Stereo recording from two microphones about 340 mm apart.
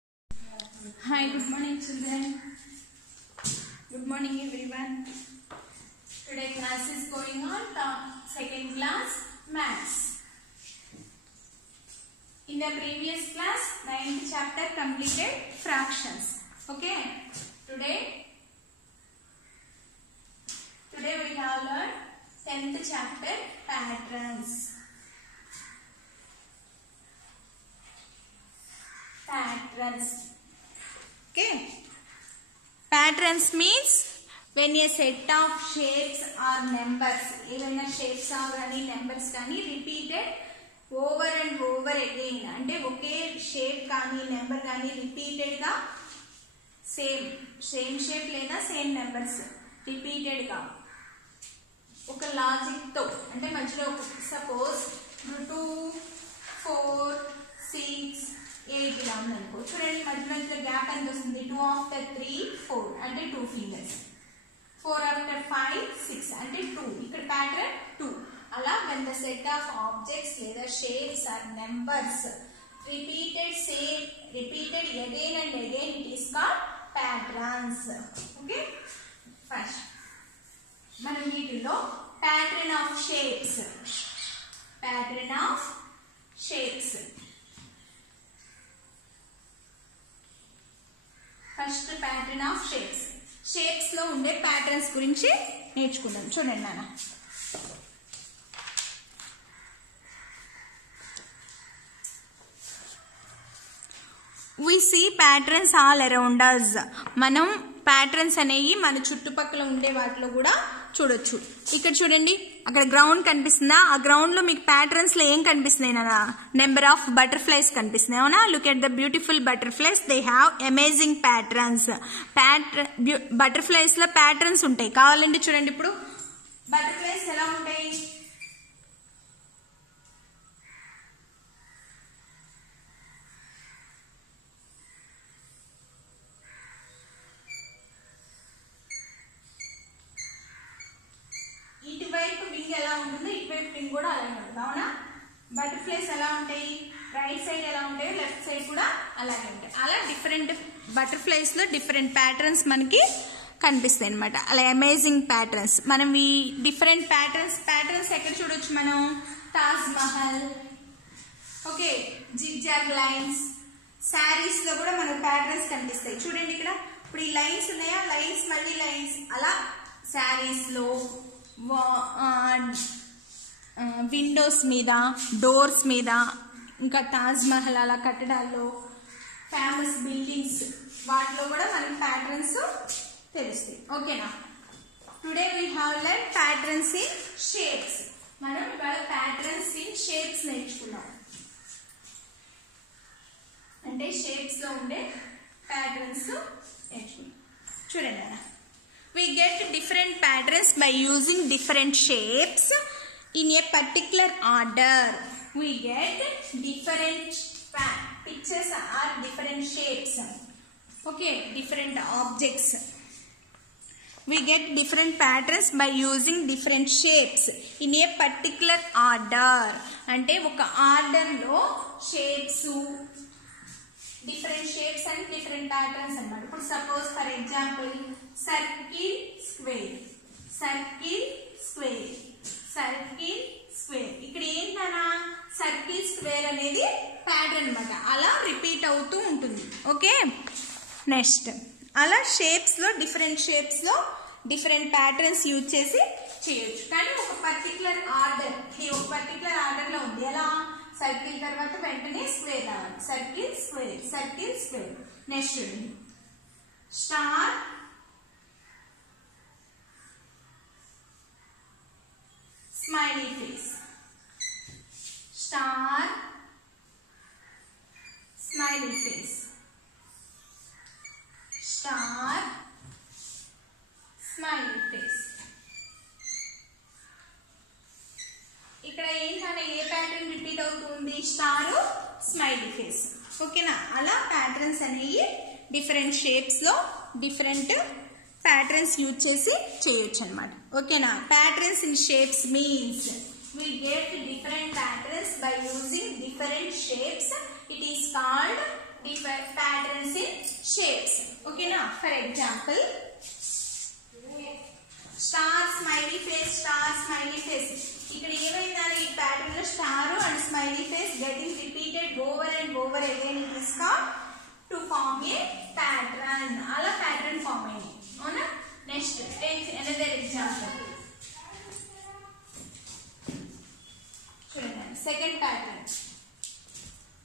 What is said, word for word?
Hi, good morning children. Good morning everyone. Today class is going on, second class maths. In the previous class, ninth chapter completed fractions. Okay. Today, today we have learned tenth chapter patterns. Patterns. Okay. Patterns means when a set of shapes or numbers, even the shapes or any numbers can be repeated over and over again. And okay, shape can be number can be repeated ga same same shape leda same numbers repeated ga. Okay, logic to and suppose two, four, six, eight ఇలా ఉందనుకో. చూడండి మధ్యలో ఇంత gap ఎంత వస్తుంది? two after three, four అంటే two fingers. four after five, six అంటే two. ఇక్కడ ప్యాటర్న్ two. అలా when the set of objects లేదా shapes or numbers repeated same repeated again and again, it is called patterns. Okay? First మనం వీటిలో pattern of shapes pattern of shapes first pattern of shapes shapes లో ఉండే patterns గురించి నేర్చుకుందాం. చూడండి నాన్న, we see patterns all around us. మనం patterns అనేవి మన చుట్టుపక్కల ఉండే వాటిలో కూడా చూడొచ్చు. ఇక్కడ చూడండి, అక్కడ గ్రౌండ్ కనిపిస్తుందా? ఆ గ్రౌండ్ లో మీకు ప్యాటర్న్స్ లో ఏం కనిపిస్తున్నాయి నాన్న? నెంబర్ ఆఫ్ బటర్ఫ్లైస్ కనిపిస్తున్నాయి. అవునా? Look at the beautiful butterflies, they have amazing patterns. Pattern butterflies లో ప్యాటర్న్స్ ఉంటాయి. కావాలంటే చూడండి, ఇప్పుడు బటర్ఫ్లైస్ ఎలా ఉంటాయి? ఇటువైపు వింగ్ ఎలా ఉంటుందో ఇటువైపు వింగ్ కూడా అలాగే ఉంటుంది. అవునా? బటర్ఫ్లైస్ ఎలా ఉంటాయి? రైట్ సైడ్ ఎలా ఉంటాయో లెఫ్ట్ సైడ్ కూడా అలాగే ఉంటాయి. అలా డిఫరెంట్ బటర్ఫ్లైస్ లో డిఫరెంట్ ప్యాటర్న్స్ మనకి కనిపిస్తాయి అనమాట. అలా అమేజింగ్ ప్యాటర్న్స్. మనం ఈ డిఫరెంట్ ప్యాటర్న్స్ ప్యాటర్న్స్ ఎక్కడ చూడొచ్చు? మనం Taj Mahal, okay, zigzag lines, saris లో కూడా మనకు ప్యాటర్న్స్ కనిపిస్తాయి. చూడండి ఇక్కడ ఇప్పుడు ఈ లైన్స్ ఉన్నాయా? లైన్స్ మళ్ళీ లైన్స్. అలా శారీస్ లో విండోస్ మీద, డోర్స్ మీద, ఇంకా తాజ్ మహల్ అలా కట్టడాల్లో, ఫేమస్ బిల్డింగ్స్ వాటిలో కూడా మనకి ప్యాటర్న్స్ తెలుస్తాయి. ఓకేనా? Today we have learn patterns in shapes. మనం ఇవాళ ప్యాటర్న్స్ ఇన్ షేప్స్ నేర్చుకున్నాం. అంటే షేప్స్ లో ఉండే ప్యాటర్న్స్ నేర్చుకున్నాం. చూడండి అన్న, we get different patterns by using different shapes in a particular order. We get different pictures are different shapes. Okay, different objects. We get different patterns by using different shapes in a particular order. Ante oka order lo shapes, different shapes and different patterns annamata. ఇప్పుడు suppose for example circle, square, circle, square, circle, square. ఇక్కడ ఏంటన్నా circle square అనేది pattern అన్నమాట. అలా repeat అవుతూ ఉంటుంది. Okay, next అలా shapes లో డిఫరెంట్ షేప్స్ లో డిఫరెంట్ ప్యాటర్న్స్ యూజ్ చేసి చేయొచ్చు. కానీ ఒక పర్టికులర్ ఆర్డర్, ఇది ఒక పర్టికులర్ ఆర్డర్ లో ఉంది. ఎలా? సర్కిల్ తర్వాత వెంటనే స్క్వేర్ రావాలి. Circle, square, circle, square. Next చూడండి, star, smiley face, star, smiley face, star, smiley face. ఇక్కడ ఏంటంటే ఏ ప్యాటర్న్ రిపీట్ అవుతుంది? Star, smiley face. ఓకేనా? అలా ప్యాటర్న్స్ అనేవి డిఫరెంట్ షేప్స్ లో డిఫరెంట్ ప్యాటర్న్స్ యూజ్ చేసి చేయొచ్చు అనమాట. ఓకేనా? Patterns in shapes means we get different patterns by using different shapes. It is called different patterns in shapes. ఓకేనా? For example, star, smiley face, star, smiley face. ఇక్కడ ఏమైందని ఈ pattern లో star and smiley face getting repeated over and over again. It is called to form a pattern. అలా pattern form అయింది. అవునా? Next take another example. చూడండి, second pattern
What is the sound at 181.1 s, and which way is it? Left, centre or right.
A woman's voice, centre.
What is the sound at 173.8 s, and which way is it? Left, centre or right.
A woman's voice, left.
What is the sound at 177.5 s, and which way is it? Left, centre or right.
A woman's voice, left.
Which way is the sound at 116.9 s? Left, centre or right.
Centre.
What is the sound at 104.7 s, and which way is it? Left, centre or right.
A woman's voice, centre.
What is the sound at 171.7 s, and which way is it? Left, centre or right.
Speech, left.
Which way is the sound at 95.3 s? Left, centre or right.
Left.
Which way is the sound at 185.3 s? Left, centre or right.
Centre.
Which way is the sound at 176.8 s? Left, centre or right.
Centre.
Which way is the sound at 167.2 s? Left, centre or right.
Centre.